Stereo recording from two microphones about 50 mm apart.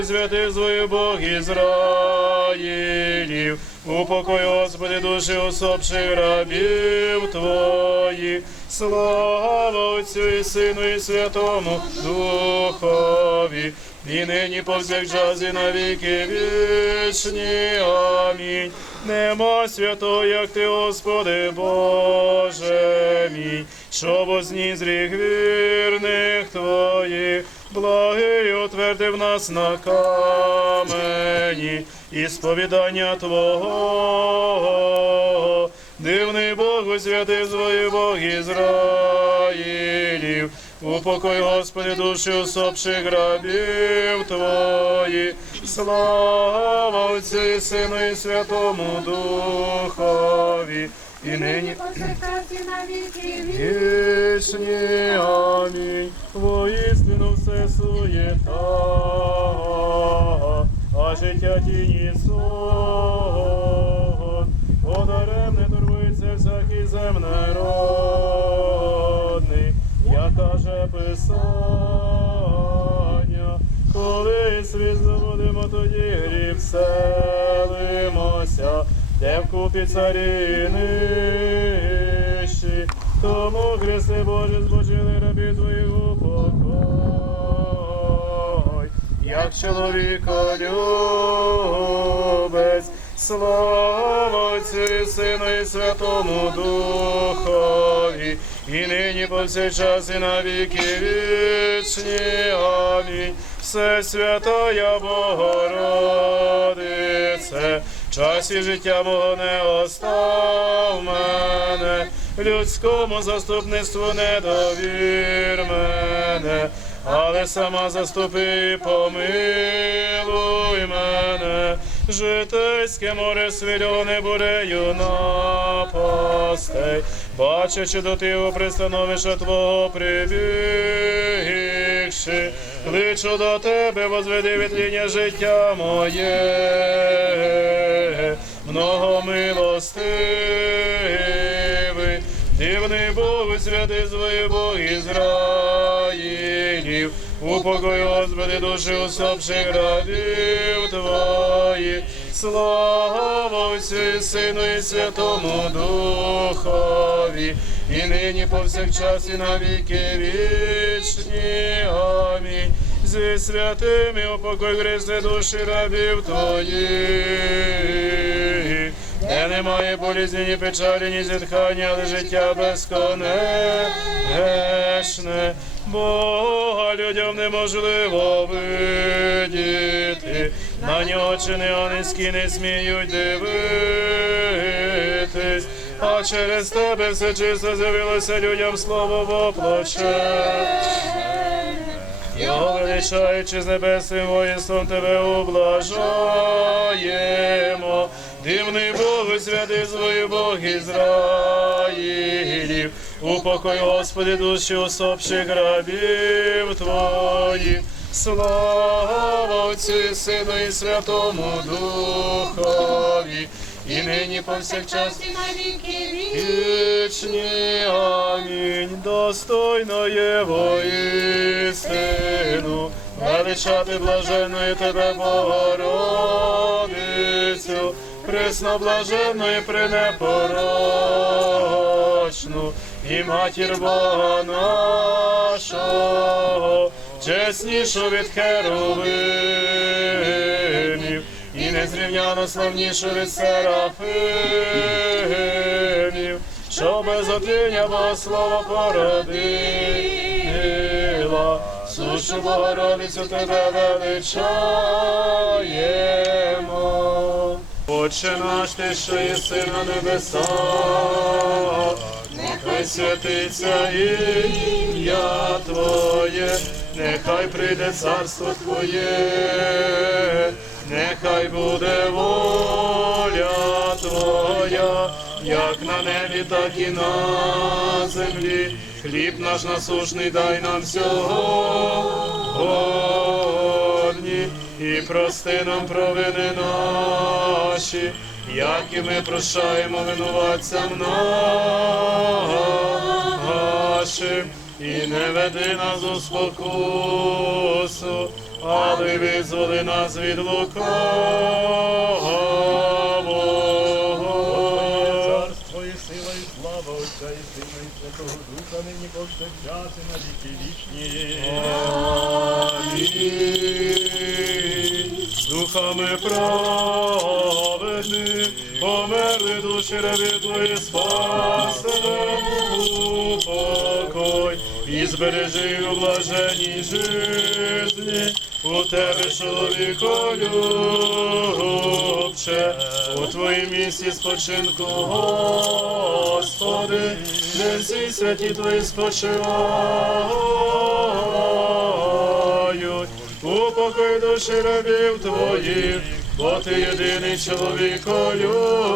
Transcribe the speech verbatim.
Святий звою Бог Ізраїлів, упокой, Господи, душі усопших рабів Твоїх. Слава Отцю і Сину і Святому Духові, і нині повсякчас і на віки вічні. Амінь. Нема святого, як Ти, Господи, Боже мій, що возніс гріх вірних Твоїх, благий утвердив нас на камені і сповідання Твого. Дивний Бог, усвятив звою Бог Ізраїлів, упокой, Господи, душі усопших рабів Твоїх. Слава Отцю і Сину і Святому Духові, і нині вічні. Амінь. Воістину все суєта, а життя тіні сон. Подаремне турбується всякий земнородний, як каже Писання. Коли світ здобудемо, тоді гріх вселимося, де вкупі царі нищі. Тому, Христе Боже, збожили рабів Твоїх упокой, як чоловіка любець. Слава Отцю і Сину і Святому Духові, і нині повсякчас і на віки вічні. Амінь. Всесвятая Богородице, в часі життя мого не остав мене, людському заступництву не довір мене, але сама заступи і помилуй мене. Житейське море свильоне бурею напастей, бачачи до Тього пристановища Твого прибігши, кличу до Тебе, возведи відління життя моє, многомилостивий. Дивний Бог, святий звою Бог Ізраїлів, упокой, Господи, душі усопших рабів Твоїх. Слава Отцю і Сину і Святому Духові, і нині повсякчас і на віки вічні. Амінь. Зі святими упокой, Христе, душі рабів Твоїх, де немає болізні, ні печалі, ні зітхання, але життя безконечне. Бога людям неможливо видіти, на нього чини ангельські не сміють дивитись, а через Тебе все чисто з'явилося людям слово воплочене. Я, величаючи з небесним воїнством, тебе ублажаємо. Дивний Бог, святий звою Бог Ізраїлів. Упокой, Господи, душі усопших рабів Твоїх. Слава Отцю і Сину і Святому Духові, і нині повсякчас і на віки вічні. Амінь. Достойно є воістину величати блаженною тебе, Богородицю, пресноблаженну і пренепорочну, і матір Бога нашого, чеснішу від херувимів, і незрівняно славнішу від серафимів, що без отління Богослова породила. Сущу Богородицю тебе величаємо. Отче наш, ти, що єси на небесах, нехай святиться ім'я Твоє, нехай прийде царство Твоє, нехай буде воля Твоя, як на небі, так і на землі. Хліб наш насущний дай нам сьогодні, і прости нам провини наші, як і ми прощаємо винуватцям нашим. І не веди нас у спокусу, але визволи нас від лукавого. Царство і сила і слава Отця і Сина і Святого Духа, нині повсякчас і на віки вічні. Амінь. Духами праведних померли душі рабів Твої, спаси упокой і збережи у блаженній житті. У тебе, чоловіколюбче, у Твоїм місці спочинку, Господи, де всі святі Твої спочивають. Упокой душі рабів Твоїх, бо Ти єдиний чоловіколюбче.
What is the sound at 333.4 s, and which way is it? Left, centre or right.
Mantra, centre.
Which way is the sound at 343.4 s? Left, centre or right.
Centre.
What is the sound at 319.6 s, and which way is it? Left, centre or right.
Rattle, centre.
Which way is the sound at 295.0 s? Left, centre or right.
Centre.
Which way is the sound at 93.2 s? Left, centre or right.
Left.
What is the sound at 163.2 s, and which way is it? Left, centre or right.
Mantra, centre.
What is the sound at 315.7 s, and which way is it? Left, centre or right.
Music, centre.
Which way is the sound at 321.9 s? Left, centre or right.
Centre.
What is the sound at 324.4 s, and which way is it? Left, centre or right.
Jingle bell, centre.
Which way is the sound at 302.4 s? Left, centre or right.
Centre.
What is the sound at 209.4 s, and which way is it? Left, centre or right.
Mantra, centre.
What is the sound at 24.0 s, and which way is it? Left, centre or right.
Speech, centre.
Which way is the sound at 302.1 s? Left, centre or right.
Right.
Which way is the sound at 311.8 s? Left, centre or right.
Right.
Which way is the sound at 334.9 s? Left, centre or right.
Centre.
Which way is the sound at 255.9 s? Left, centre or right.
Right.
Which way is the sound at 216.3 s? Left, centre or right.
Centre.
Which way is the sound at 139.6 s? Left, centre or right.
Centre.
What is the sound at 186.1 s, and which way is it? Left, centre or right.
Speech, centre.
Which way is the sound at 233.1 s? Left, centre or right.
Centre.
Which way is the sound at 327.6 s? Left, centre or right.
Centre.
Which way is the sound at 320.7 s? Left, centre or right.
Centre.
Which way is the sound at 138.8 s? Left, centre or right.
Centre.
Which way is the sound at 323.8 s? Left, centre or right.
Right.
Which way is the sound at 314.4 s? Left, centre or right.
Centre.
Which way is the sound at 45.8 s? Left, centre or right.
Centre.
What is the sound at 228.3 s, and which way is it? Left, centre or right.
Chant, centre.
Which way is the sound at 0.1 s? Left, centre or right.
Right.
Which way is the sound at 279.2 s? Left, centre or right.
Centre.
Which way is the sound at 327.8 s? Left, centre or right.
Centre.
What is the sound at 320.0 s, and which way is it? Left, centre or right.
Rattle, centre.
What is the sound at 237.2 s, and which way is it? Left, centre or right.
Male singing, centre.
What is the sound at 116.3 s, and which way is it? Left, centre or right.
Mantra, centre.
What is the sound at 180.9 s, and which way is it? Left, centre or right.
Speech, centre.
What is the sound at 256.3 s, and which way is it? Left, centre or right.
Mantra, centre.